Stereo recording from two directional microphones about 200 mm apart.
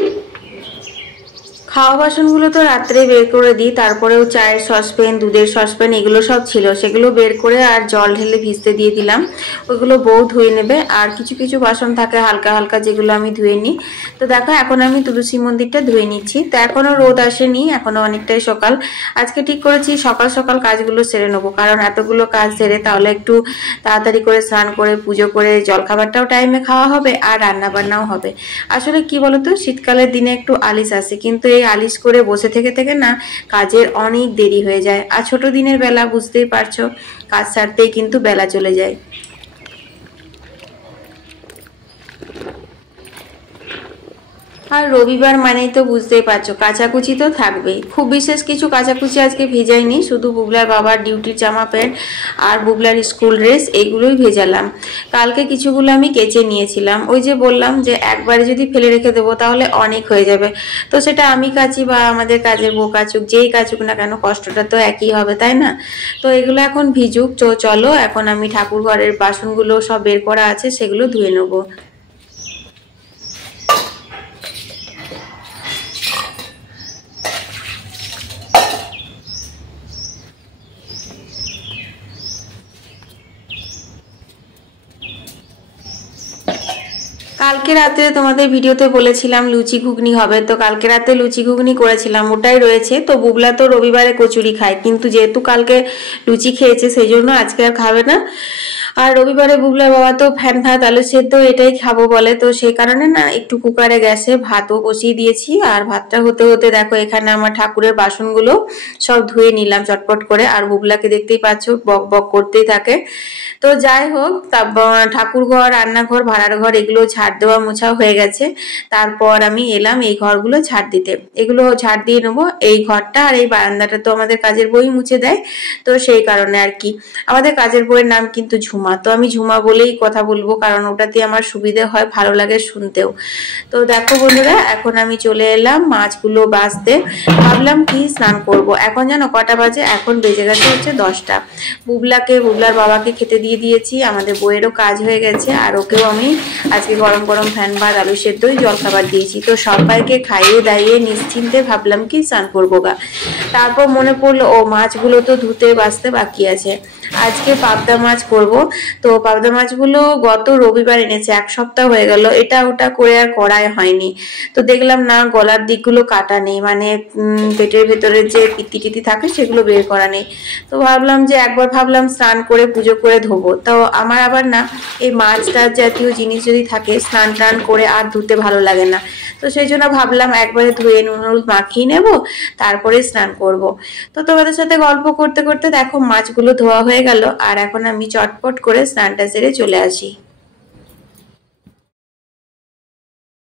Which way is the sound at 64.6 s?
25° left (ahead or behind).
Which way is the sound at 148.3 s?
20° left (ahead or behind).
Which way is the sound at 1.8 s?
20° left (ahead or behind).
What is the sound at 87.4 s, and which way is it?
A woman's voice, 25° left (ahead or behind).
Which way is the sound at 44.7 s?
25° left (ahead or behind).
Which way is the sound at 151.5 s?
20° left (ahead or behind).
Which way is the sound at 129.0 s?
20° left (ahead or behind).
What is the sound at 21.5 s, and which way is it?
A woman's voice, 20° left (ahead or behind).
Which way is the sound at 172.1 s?
20° left (ahead or behind).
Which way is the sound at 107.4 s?
25° left (ahead or behind).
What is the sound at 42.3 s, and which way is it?
Boat, centre (ahead or behind).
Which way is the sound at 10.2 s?
20° left (ahead or behind).